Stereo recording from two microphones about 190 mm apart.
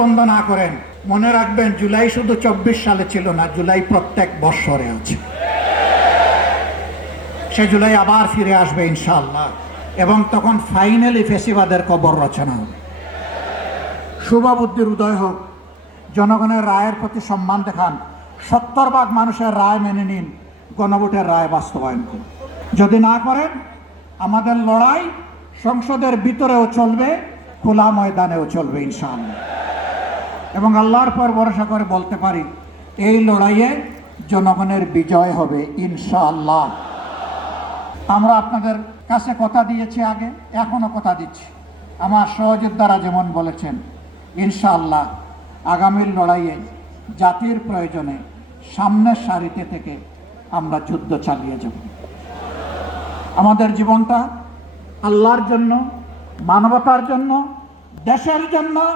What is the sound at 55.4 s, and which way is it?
A man's voice, 50° left (ahead or behind).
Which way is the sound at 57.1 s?
35° left (ahead or behind).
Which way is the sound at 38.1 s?
25° left (ahead or behind).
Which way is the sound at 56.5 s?
15° left (ahead or behind).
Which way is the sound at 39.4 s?
25° left (ahead or behind).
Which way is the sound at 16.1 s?
10° left (ahead or behind).